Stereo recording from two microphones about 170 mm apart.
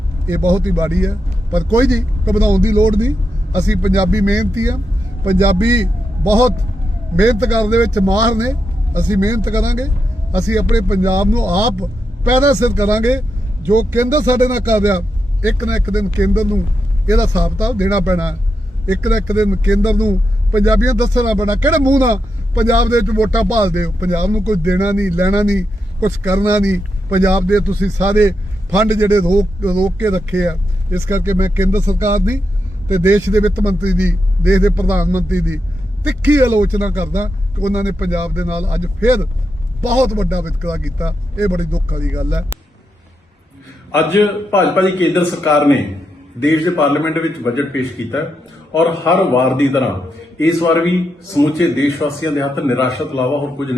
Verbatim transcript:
ਇਹ ਬਹੁਤ ਹੀ ਮਾੜੀ ਹੈ। ਪਰ ਕੋਈ ਨਹੀਂ, ਘਬਰਾਉਣ ਦੀ ਲੋੜ ਨਹੀਂ। ਅਸੀਂ ਪੰਜਾਬੀ ਮਿਹਨਤੀ ਆ, ਪੰਜਾਬੀ ਬਹੁਤ ਮਿਹਨਤ ਕਰਨ ਦੇ ਵਿੱਚ ਮਾਹਰ ਨੇ। ਅਸੀਂ ਮਿਹਨਤ ਕਰਾਂਗੇ, ਅਸੀਂ ਆਪਣੇ ਪੰਜਾਬ ਨੂੰ ਆਪ ਪੈਦਾ ਸਿੱਧ ਕਰਾਂਗੇ। ਜੋ ਕੇਂਦਰ ਸਾਡੇ ਨਾਲ ਕਰ ਰਿਹਾ, ਇੱਕ ਨਾ ਇੱਕ ਦਿਨ ਕੇਂਦਰ ਨੂੰ ਇਹਦਾ ਹਿਸਾਬ ਕਿਤਾਬ ਦੇਣਾ ਪੈਣਾ। ਇੱਕ ਨਾ ਇੱਕ ਦਿਨ ਕੇਂਦਰ ਨੂੰ ਪੰਜਾਬੀਆਂ ਦੱਸਣਾ ਪੈਣਾ ਕਿਹੜੇ ਮੂੰਹ ਨਾਲ ਪੰਜਾਬ ਦੇ ਵਿੱਚ ਵੋਟਾਂ ਭਾਲਦੇ ਹੋ। ਪੰਜਾਬ ਨੂੰ ਕੁਝ ਦੇਣਾ ਨਹੀਂ, ਲੈਣਾ ਨਹੀਂ, ਕੁਝ ਕਰਨਾ ਨਹੀਂ। ਪੰਜਾਬ ਦੇ ਤੁਸੀਂ ਸਾਰੇ ਫੰਡ ਜਿਹੜੇ ਰੋਕ ਰੋਕ ਕੇ ਰੱਖੇ ਆ। ਇਸ ਕਰਕੇ ਮੈਂ ਕੇਂਦਰ ਸਰਕਾਰ ਦੀ ਤੇ ਦੇਸ਼ ਦੇ ਵਿੱਤ ਮੰਤਰੀ ਦੀ, ਦੇਸ਼ ਦੇ ਪ੍ਰਧਾਨ ਮੰਤਰੀ ਦੀ ਤਿੱਖੀ ਆਲੋਚਨਾ ਕਰਦਾ ਕਿ ਉਹਨਾਂ ਨੇ ਪੰਜਾਬ ਦੇ ਨਾਲ ਅੱਜ ਫਿਰ ਬਹੁਤ ਵੱਡਾ ਵਿਤਕਰਾ ਕੀਤਾ। ਇਹ ਬੜੀ ਦੁੱਖ ਵਾਲੀ ਗੱਲ ਹੈ। ਅੱਜ ਭਾਜਪਾ ਦੀ ਕੇਂਦਰ ਸਰਕਾਰ ਨੇ ਦੇਸ਼ ਦੇ ਪਾਰਲੀਮੈਂਟ ਵਿੱਚ ਬਜਟ ਪੇਸ਼ ਕੀਤਾ ਔਰ ਹਰ ਵਾਰ ਦੀ ਤਰ੍ਹਾਂ ਇਸ ਵਾਰ ਵੀ ਸਮੁੱਚੇ ਦੇਸ਼ ਵਾਸੀਆਂ ਦੇ ਹੱਥ ਨਿਰਾਸ਼ਾ ਤੋਂ ਇਲਾਵਾ ਹੋਰ ਕੁਝ ਨਹੀਂ।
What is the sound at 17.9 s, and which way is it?
A man's voice, 15° right (ahead or behind).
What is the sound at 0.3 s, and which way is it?
Speech, 15° right (ahead or behind).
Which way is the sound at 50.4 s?
20° left (ahead or behind).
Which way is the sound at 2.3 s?
15° right (ahead or behind).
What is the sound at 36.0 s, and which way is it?
A man's voice, 10° right (ahead or behind).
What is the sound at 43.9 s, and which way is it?
A man's voice, 15° left (ahead or behind).